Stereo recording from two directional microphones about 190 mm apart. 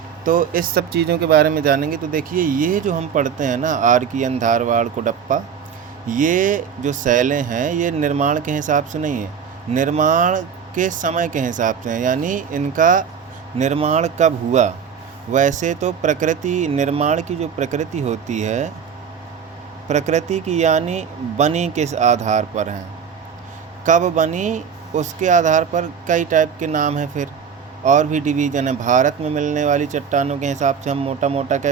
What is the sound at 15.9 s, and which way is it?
Speech, 40° right (ahead or behind).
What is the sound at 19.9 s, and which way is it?
Speech, 35° right (ahead or behind).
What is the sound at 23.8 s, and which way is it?
Speech, 40° right (ahead or behind).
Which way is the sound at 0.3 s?
45° right (ahead or behind).